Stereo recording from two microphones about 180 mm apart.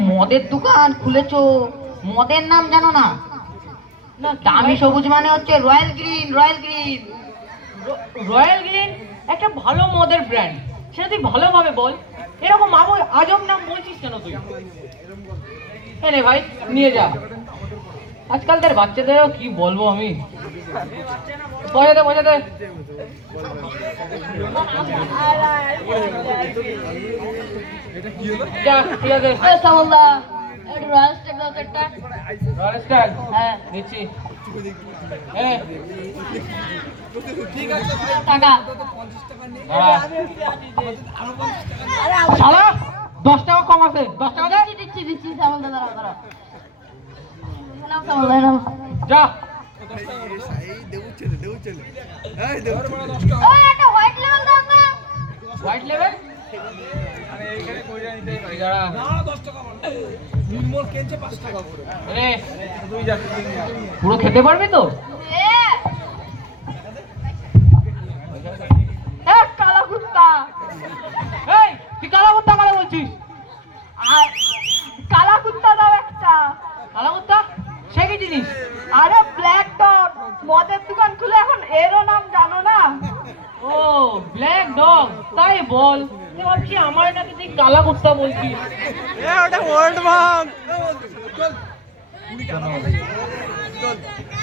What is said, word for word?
মদের দোকান খুলেছো, মদের নাম জানো না? দামি সবুজ মানে হচ্ছে royal green. Royal green royal green একটা ভালো মদের ব্র্যান্ড, সেটা তুই ভালোভাবে বল। এরকম আজব নাম বলছিস কেন তুই? এনে ভাই নিয়ে যা। আজকালকার বাচ্চাদেরও কি বলবো আমি, বোঝাতে বোঝাতে ঠিক আছে। হ্যাঁ নিচ্ছি। দশ টাকা কম আছে, দশ টাকা দিচ্ছি দিচ্ছি যা। হোয়াইট লেভেল পুরো খেতে পারবি তো? কালা কুত্তা, তুই কালা কুত্তা কালা বলছিস? কালা কুত্তা দাও একটা। কালা কুত্তা সে কি জিনিস? আরে ব্ল্যাক ডগ, মদের দোকান খুলে এখন এরও নাম জানো না? ও ব্ল্যাক ডগ, তাই বল। ভাবছি আমার নাকি তুই কালা কুত্তা বলছিস। ওটা ওল্ড মান।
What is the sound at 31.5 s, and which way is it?
Speech, 25° right (ahead or behind).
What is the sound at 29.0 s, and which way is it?
A man's voice, 25° right (ahead or behind).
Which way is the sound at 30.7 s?
25° right (ahead or behind).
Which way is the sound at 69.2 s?
35° right (ahead or behind).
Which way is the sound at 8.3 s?
30° right (ahead or behind).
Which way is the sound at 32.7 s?
40° right (ahead or behind).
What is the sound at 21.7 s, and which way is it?
A woman's voice, 25° right (ahead or behind).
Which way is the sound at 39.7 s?
40° right (ahead or behind).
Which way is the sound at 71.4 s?
35° right (ahead or behind).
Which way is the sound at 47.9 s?
35° right (ahead or behind).